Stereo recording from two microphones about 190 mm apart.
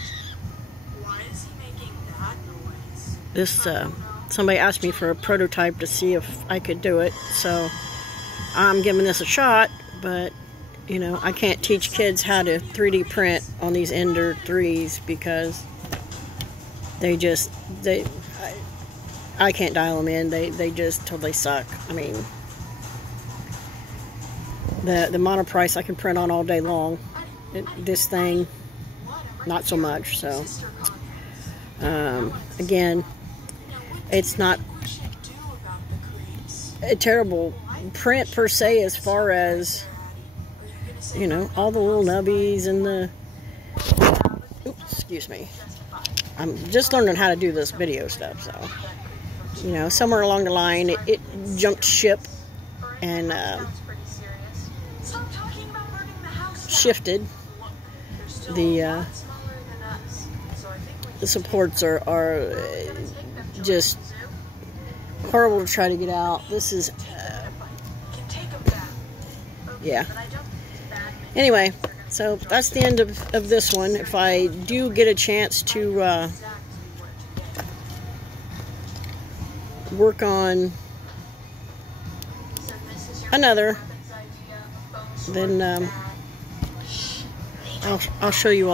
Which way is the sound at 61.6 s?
10° right (ahead or behind).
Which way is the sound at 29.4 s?
Centre (ahead or behind).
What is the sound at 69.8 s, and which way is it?
Speech, 10° right (ahead or behind).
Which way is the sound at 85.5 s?
15° right (ahead or behind).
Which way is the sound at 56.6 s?
15° right (ahead or behind).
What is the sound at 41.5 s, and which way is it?
Speech, 35° left (ahead or behind).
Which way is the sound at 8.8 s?
Centre (ahead or behind).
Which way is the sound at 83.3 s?
15° right (ahead or behind).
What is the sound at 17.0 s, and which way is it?
Speech, centre (ahead or behind).